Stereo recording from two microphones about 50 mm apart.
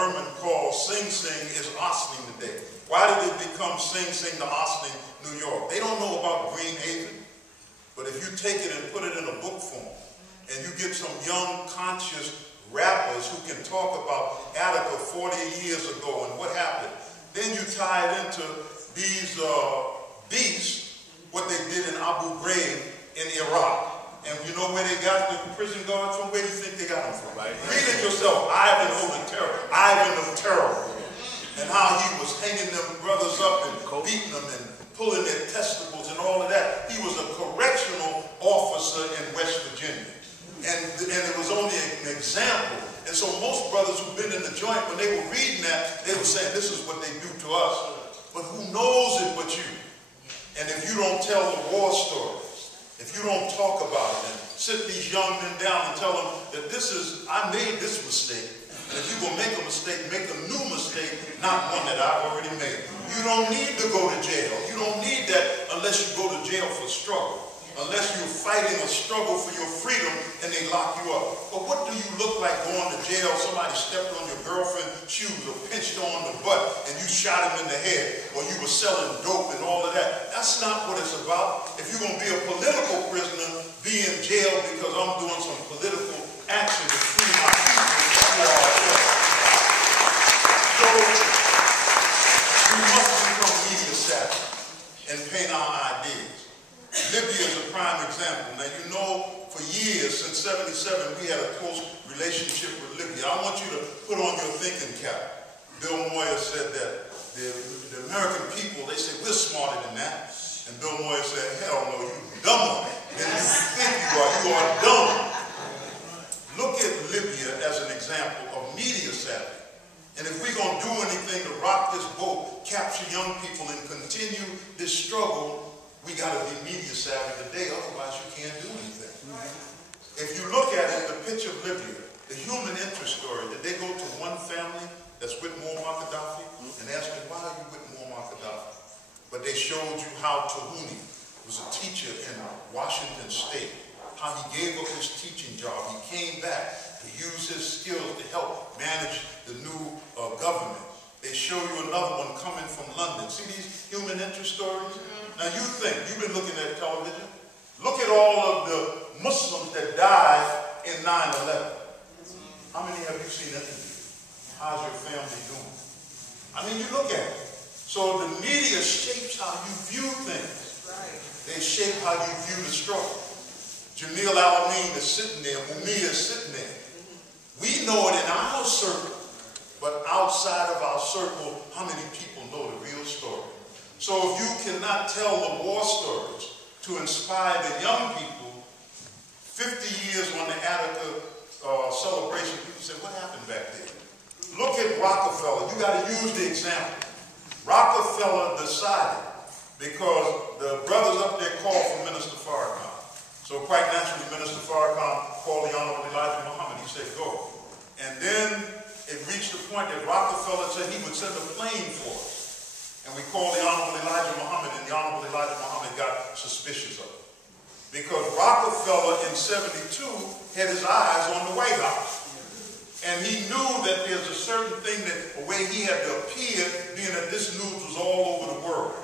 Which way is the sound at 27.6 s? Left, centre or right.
Centre.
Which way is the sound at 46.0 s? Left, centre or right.
Centre.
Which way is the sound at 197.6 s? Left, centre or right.
Centre.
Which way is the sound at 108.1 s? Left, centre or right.
Centre.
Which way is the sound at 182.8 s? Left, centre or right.
Centre.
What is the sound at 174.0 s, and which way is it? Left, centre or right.
A man's voice, centre.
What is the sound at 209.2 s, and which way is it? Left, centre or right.
A man's voice, centre.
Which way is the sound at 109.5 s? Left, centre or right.
Centre.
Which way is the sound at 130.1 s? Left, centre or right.
Centre.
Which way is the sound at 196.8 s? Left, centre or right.
Left.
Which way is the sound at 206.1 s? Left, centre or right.
Centre.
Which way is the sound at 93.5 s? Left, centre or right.
Centre.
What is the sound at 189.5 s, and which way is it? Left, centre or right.
A man's voice, centre.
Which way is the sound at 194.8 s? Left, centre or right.
Centre.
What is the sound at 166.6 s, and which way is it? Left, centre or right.
Speech, centre.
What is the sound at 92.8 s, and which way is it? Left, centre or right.
Applause, centre.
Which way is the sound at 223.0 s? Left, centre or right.
Centre.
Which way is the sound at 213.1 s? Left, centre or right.
Centre.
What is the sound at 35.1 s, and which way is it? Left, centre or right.
A man's voice, centre.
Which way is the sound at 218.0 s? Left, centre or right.
Centre.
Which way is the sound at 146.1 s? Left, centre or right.
Centre.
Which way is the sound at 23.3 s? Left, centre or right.
Centre.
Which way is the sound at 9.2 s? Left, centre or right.
Centre.